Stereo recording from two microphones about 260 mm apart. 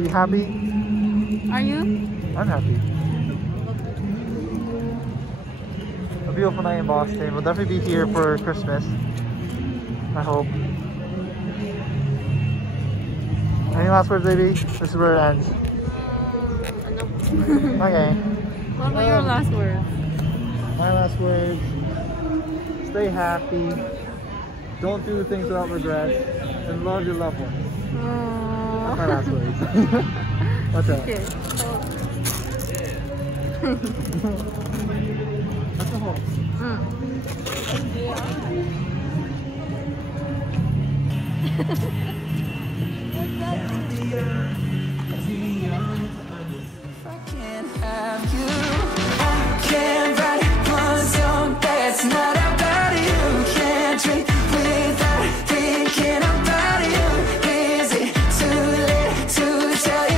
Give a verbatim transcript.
You happy? Are you? I'm happy. A beautiful night in Boston. We'll definitely be here for Christmas. I hope. Any last words, baby? This is where it ends. Okay. What about um, your last words? My last words. Stay happy. Don't do things without regrets. And love your loved ones. Aww. That's my last words. What's up? Okay. That's a hole. Mm. I can't have you. I can't write one song that's not about you. Can't drink without thinking about you. Is it too late to tell you?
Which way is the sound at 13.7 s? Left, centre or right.
Centre.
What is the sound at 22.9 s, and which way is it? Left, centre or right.
Speech, centre.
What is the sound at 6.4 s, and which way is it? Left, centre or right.
Speech, centre.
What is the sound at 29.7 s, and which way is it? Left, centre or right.
Speech, centre.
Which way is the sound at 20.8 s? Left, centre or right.
Left.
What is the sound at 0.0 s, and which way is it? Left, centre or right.
Speech, centre.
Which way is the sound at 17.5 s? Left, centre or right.
Centre.